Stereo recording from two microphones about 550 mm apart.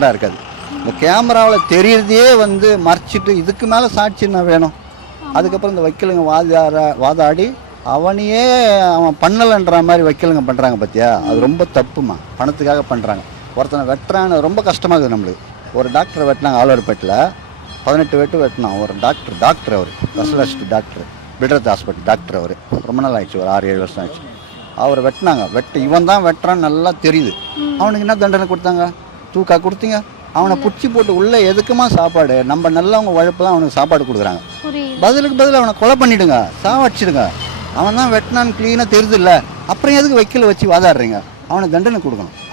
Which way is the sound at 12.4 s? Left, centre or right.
Right.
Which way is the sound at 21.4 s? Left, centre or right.
Right.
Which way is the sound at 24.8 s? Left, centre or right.
Right.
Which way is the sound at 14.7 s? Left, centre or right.
Right.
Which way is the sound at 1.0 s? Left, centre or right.
Right.